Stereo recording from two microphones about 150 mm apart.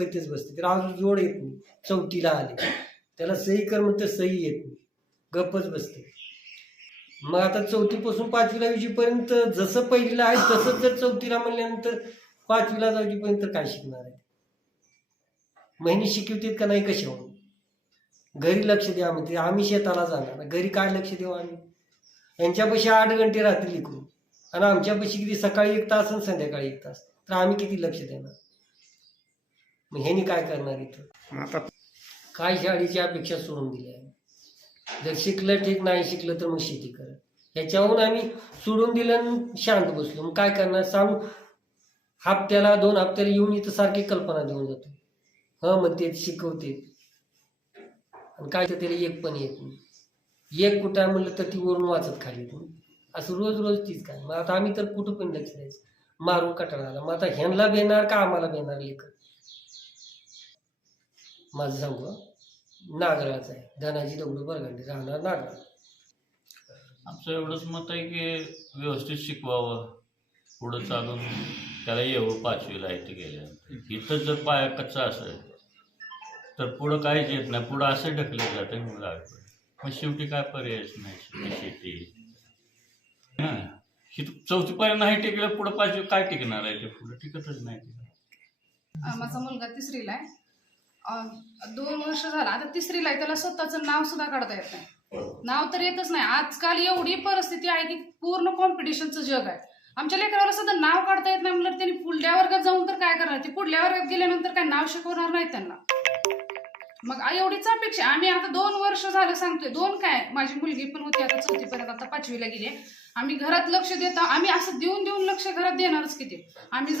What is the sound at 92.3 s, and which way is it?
A man's voice, 5° left (ahead or behind).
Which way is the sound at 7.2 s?
10° left (ahead or behind).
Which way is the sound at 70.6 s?
5° left (ahead or behind).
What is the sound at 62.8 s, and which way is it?
A man's voice, 5° left (ahead or behind).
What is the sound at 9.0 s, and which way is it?
A man's voice, 10° left (ahead or behind).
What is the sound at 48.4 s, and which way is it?
A man's voice, 5° left (ahead or behind).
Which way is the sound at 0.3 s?
10° left (ahead or behind).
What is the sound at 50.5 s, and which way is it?
A man's voice, centre (ahead or behind).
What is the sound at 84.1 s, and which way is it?
A man's voice, 5° left (ahead or behind).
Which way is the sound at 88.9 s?
5° left (ahead or behind).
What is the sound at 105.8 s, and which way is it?
Ringtone, 60° right (ahead or behind).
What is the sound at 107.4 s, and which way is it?
A woman's voice, 5° left (ahead or behind).